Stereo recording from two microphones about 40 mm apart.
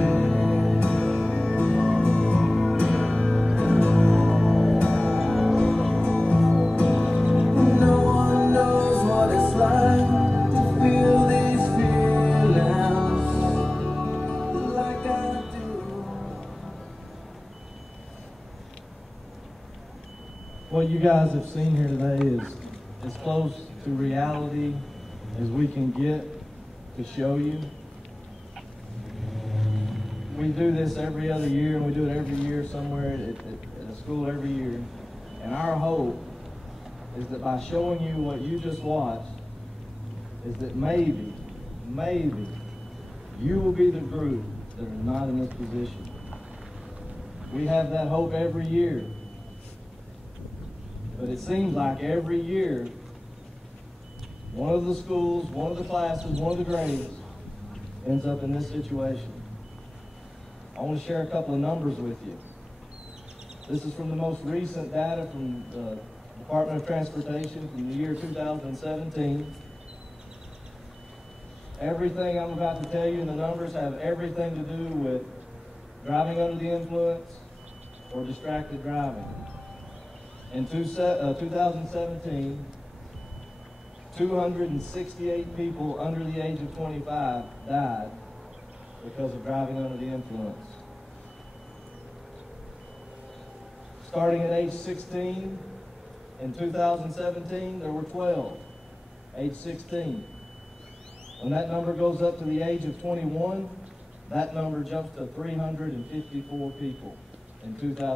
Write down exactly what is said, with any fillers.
What you guys have seen here today is as close to reality as we can get to show you. We do this every other year, and we do it every year somewhere at, at, at a school every year. And our hope is that by showing you what you just watched, is that maybe, maybe, you will be the group that are not in this position. We have that hope every year. But it seems like every year, one of the schools, one of the classes, one of the grades ends up in this situation. I want to share a couple of numbers with you. This is from the most recent data from the Department of Transportation from the year two thousand seventeen. Everything I'm about to tell you in the numbers have everything to do with driving under the influence or distracted driving. In two, uh, two thousand seventeen, two hundred sixty-eight people under the age of twenty-five died because of driving under the influence. Starting at age sixteen, in two thousand seventeen, there were twelve, age sixteen. When that number goes up to the age of twenty-one, that number jumps to three hundred fifty-four people in two thousand.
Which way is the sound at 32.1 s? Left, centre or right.
Centre.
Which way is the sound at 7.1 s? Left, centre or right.
Centre.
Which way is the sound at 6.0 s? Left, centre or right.
Left.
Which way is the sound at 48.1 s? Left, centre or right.
Centre.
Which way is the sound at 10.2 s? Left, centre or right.
Centre.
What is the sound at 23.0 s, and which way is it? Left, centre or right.
Speech, centre.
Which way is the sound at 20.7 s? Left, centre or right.
Centre.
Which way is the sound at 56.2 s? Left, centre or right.
Centre.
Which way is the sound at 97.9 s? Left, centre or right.
Centre.